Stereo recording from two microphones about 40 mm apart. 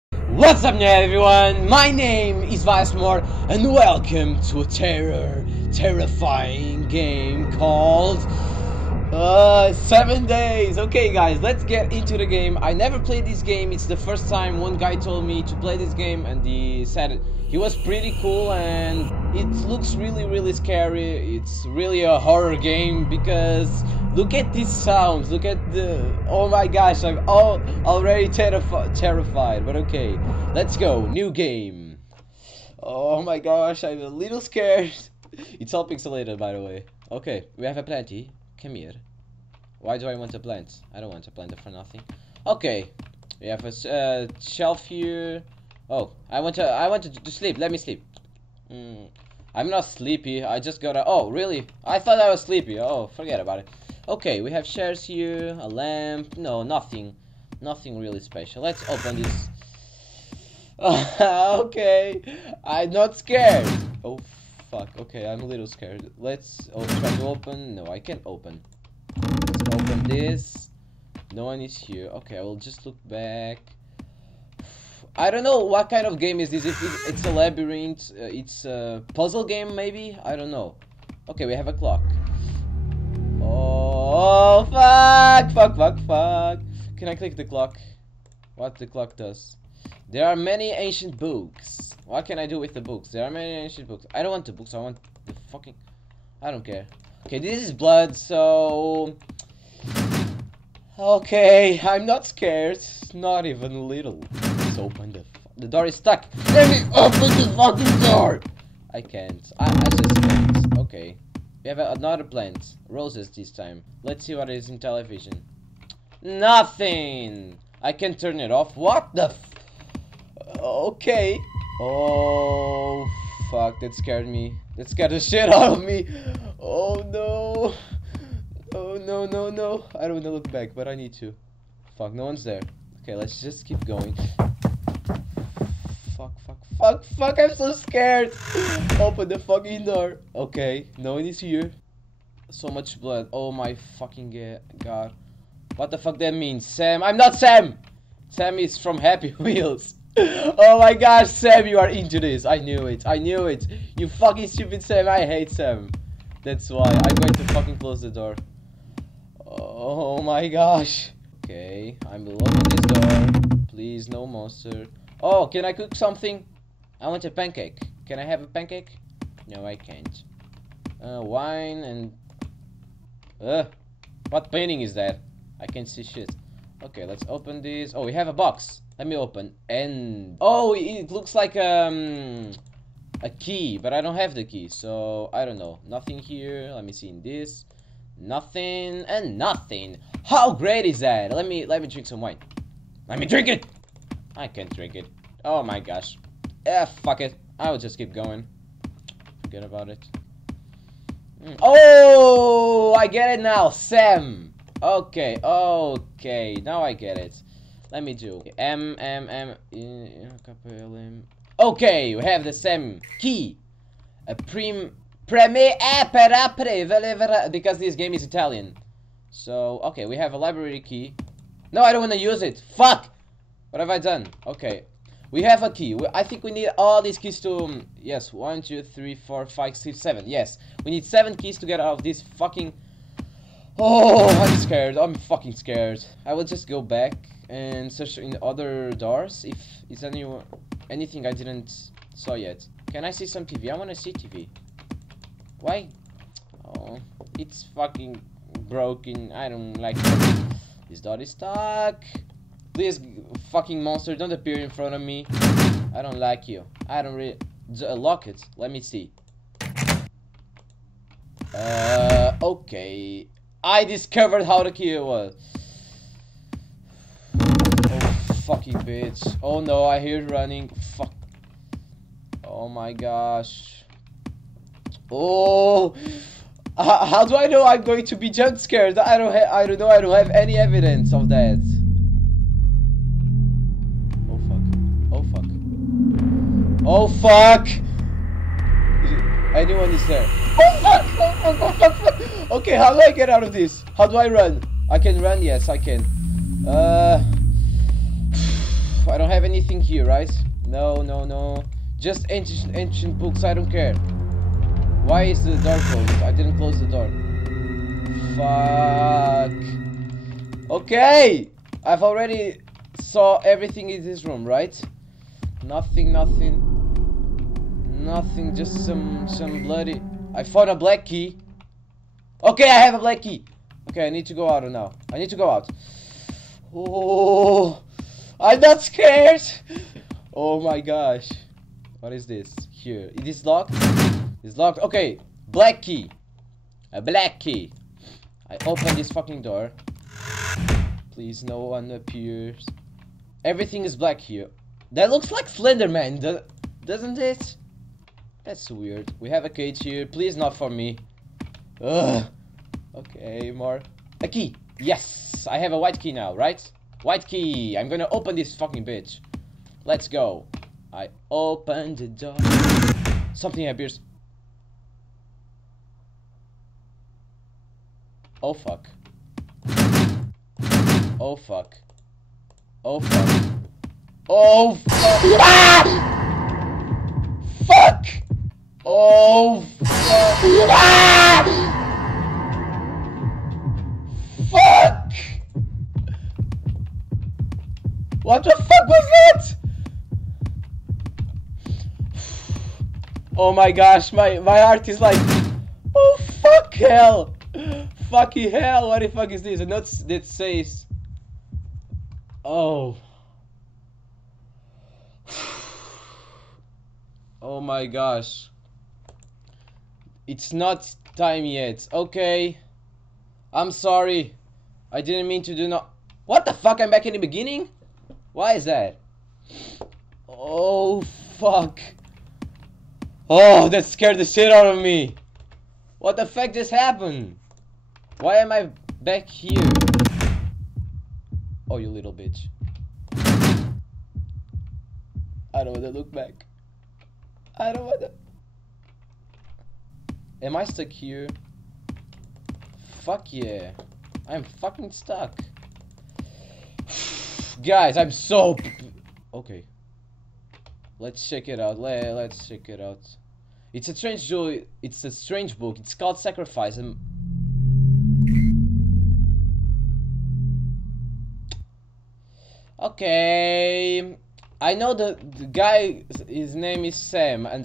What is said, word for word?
What's up now everyone, my name is Vasmor and welcome to a terror, terrifying game called uh, Seven Days. Okay guys, let's get into the game. I never played this game, it's the first time. One guy told me to play this game and he said it. He was pretty cool and it looks really really scary. It's really a horror game because look at these sounds, look at the... oh my gosh, I'm all already terrifi terrified, but okay. Let's go, new game. Oh my gosh, I'm a little scared. It's all pixelated by the way. Okay, we have a planty. Come here. Why do I want a plant? I don't want a plant for nothing. Okay, we have a uh, shelf here. Oh, I want to. I want to, to sleep. Let me sleep. Mm, I'm not sleepy. I just gotta. Oh, really? I thought I was sleepy. Oh, forget about it. Okay, we have chairs here. A lamp. No, nothing. Nothing really special. Let's open this. Okay, I'm not scared. Oh, fuck. Okay, I'm a little scared. Let's oh, try to open. No, I can't open. Let's open this. No one is here. Okay, I will just look back. I don't know what kind of game is this. If it's a labyrinth, uh, it's a puzzle game maybe? I don't know. Okay, we have a clock. Oh, fuck, fuck, fuck, fuck. Can I click the clock? What the clock does? There are many ancient books. What can I do with the books? There are many ancient books. I don't want the books, I want the fucking... I don't care. Okay, this is blood, so... okay, I'm not scared. Not even a little. Let's open the... F the door is stuck. Let me open the fucking door! I can't. I, I just can't. Okay. We have a, another plant. Roses this time. Let's see what is in television. Nothing! I can turn it off. What the f... okay. Oh, fuck. That scared me. That scared the shit out of me. Oh, no. Oh, no, no, no. I don't want to look back, but I need to. Fuck, no one's there. Okay, let's just keep going. Fuck, fuck, fuck, fuck. I'm so scared. Open the fucking door. Okay, no one is here. So much blood. Oh, my fucking god. What the fuck that means? Sam. I'm not Sam. Sam is from Happy Wheels. Oh my gosh, Sam, you are into this. I knew it. I knew it. You fucking stupid Sam. I hate Sam. That's why I'm going to fucking close the door. Oh my gosh. Okay, I'm below this door. Please, no monster. Oh, can I cook something? I want a pancake. Can I have a pancake? No, I can't. Uh, wine and... Uh, what painting is that? I can't see shit. Okay, let's open this. Oh, we have a box. Let me open. And... oh, it looks like um, a key, but I don't have the key, so I don't know. Nothing here. Let me see in this. Nothing and nothing. How great is that? Let me let me drink some wine. Let me drink it. I can't drink it. Oh my gosh. Eh, fuck it. I will just keep going. Forget about it. Mm. Oh, I get it now. Sam. Okay, okay. Now I get it. Let me do M M M. Okay, we have the Sam key. A prim. Because this game is Italian. So, okay, we have a library key. No, I don't want to use it. Fuck! What have I done? Okay. We have a key. I think we need all these keys to... Um, yes, one, two, three, four, five, six, seven. Yes. We need seven keys to get out of this fucking... oh, I'm scared. I'm fucking scared. I will just go back and search in other doors if it's any, anything I didn't saw yet. Can I see some T V? I want to see T V. Why Oh, it's fucking broken. I don't like it. This dot is stuck. Please, fucking monster, don't appear in front of me. I don't like you. I don't really... Uh, lock it. Let me see. Uh, okay. I discovered how to kill it. Oh, fucking bitch. Oh no, I hear it running. Fuck. Oh my gosh. Oh. H how do I know I'm going to be jump scared? I don't ha I don't know. I don't have any evidence of that. Oh fuck. Oh fuck. Oh fuck. Anyone is there? Oh fuck! Oh fuck! Oh fuck! Fuck. Okay, how do I get out of this? How do I run? I can run. Yes, I can. Uh, I don't have anything here, right? No, no, no. Just ancient, ancient books. I don't care. Why is the door closed? I didn't close the door. Fuck. Okay, I've already saw everything in this room, right? Nothing, nothing, nothing. Just some, some bloody. I found a black key. Okay, I have a black key. Okay, I need to go out now. I need to go out. Oh, I'm not scared. Oh my gosh. What is this? Here. It is locked? It's locked. Okay, black key. A black key. I open this fucking door. Please, no one appears. Everything is black here. That looks like Slenderman, do doesn't it? That's weird. We have a cage here. Please, not for me. Ugh. Okay, more. A key. Yes, I have a white key now, right? White key. I'm gonna open this fucking bitch. Let's go. I open the door. Something appears. Oh fuck. Oh fuck. Oh fuck. Oh fuck. Ah! Fuck! Oh fuck. Ah! Fuck! What the fuck was that? Oh my gosh, my, my heart is like, oh fuck hell. Fucking hell, what the fuck is this? A note that says, oh. Oh my gosh. It's not time yet. Okay. I'm sorry. I didn't mean to do not. What the fuck? I'm back in the beginning? Why is that? Oh fuck. Oh, that scared the shit out of me. What the fuck just happened? Why am I back here? Oh, you little bitch. I don't wanna look back. I don't wanna. Am I stuck here? Fuck yeah. I'm fucking stuck. Guys, I'm so... Okay. Let's check it out. Let, let's check it out. It's a strange joy. It's a strange book. It's called Sacrifice. And okay. I know that the guy, his name is Sam, and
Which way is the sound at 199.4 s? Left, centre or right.
Centre.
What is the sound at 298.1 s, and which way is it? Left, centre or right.
Music, left.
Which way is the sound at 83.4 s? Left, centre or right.
Left.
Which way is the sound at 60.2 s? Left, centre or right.
Left.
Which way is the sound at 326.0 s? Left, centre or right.
Left.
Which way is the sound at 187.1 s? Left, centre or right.
Left.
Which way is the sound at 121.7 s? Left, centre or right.
Left.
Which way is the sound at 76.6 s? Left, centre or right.
Centre.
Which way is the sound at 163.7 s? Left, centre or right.
Left.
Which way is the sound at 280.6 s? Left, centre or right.
Left.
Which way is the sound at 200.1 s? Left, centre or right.
Centre.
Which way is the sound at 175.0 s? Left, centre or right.
Centre.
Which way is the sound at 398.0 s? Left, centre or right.
Left.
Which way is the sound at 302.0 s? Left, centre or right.
Left.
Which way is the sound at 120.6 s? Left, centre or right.
Left.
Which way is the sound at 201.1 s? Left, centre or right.
Centre.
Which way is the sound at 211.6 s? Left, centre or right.
Left.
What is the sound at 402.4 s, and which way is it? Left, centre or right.
Speech, left.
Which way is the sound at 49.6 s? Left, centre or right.
Left.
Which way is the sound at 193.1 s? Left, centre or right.
Left.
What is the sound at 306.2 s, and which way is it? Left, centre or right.
Speech, left.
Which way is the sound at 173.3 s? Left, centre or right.
Left.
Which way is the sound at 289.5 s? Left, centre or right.
Left.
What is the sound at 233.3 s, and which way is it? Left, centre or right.
Hum, left.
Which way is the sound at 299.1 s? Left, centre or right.
Left.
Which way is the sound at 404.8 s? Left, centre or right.
Left.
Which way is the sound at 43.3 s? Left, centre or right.
Left.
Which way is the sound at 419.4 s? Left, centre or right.
Left.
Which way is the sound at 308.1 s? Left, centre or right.
Left.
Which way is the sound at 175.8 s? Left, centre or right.
Left.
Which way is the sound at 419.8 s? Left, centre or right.
Right.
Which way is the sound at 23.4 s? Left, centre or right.
Left.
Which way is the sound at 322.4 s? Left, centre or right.
Left.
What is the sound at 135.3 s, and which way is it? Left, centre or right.
Speech, left.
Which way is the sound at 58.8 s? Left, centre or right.
Centre.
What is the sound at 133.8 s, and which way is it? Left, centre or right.
Speech, centre.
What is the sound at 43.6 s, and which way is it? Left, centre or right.
Speech, left.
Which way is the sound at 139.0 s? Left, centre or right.
Left.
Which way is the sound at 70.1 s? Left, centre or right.
Left.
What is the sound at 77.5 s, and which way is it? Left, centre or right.
Speech, left.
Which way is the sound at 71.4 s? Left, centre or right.
Left.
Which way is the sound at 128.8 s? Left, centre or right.
Left.